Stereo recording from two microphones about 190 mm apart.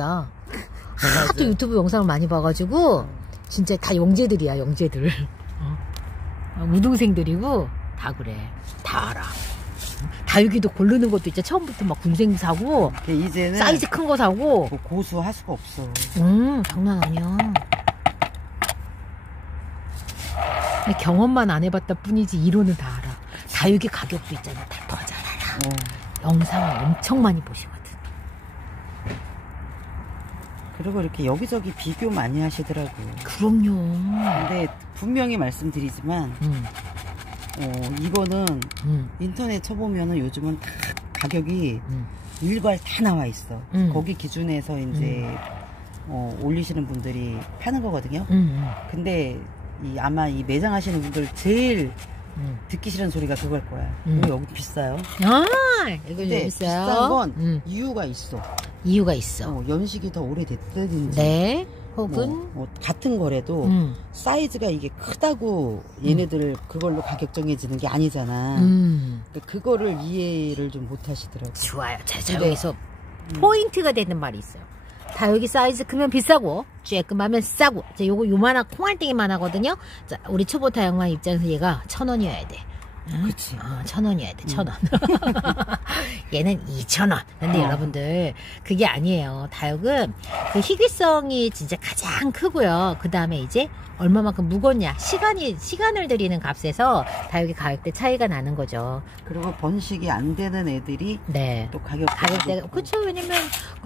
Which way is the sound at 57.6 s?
20° right (ahead or behind).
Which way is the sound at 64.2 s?
30° right (ahead or behind).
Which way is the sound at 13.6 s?
5° right (ahead or behind).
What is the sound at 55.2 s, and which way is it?
Speech, centre (ahead or behind).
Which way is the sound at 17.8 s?
10° left (ahead or behind).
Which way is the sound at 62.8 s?
30° right (ahead or behind).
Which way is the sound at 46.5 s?
40° right (ahead or behind).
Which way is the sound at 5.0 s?
Centre (ahead or behind).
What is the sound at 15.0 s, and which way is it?
Speech, 35° right (ahead or behind).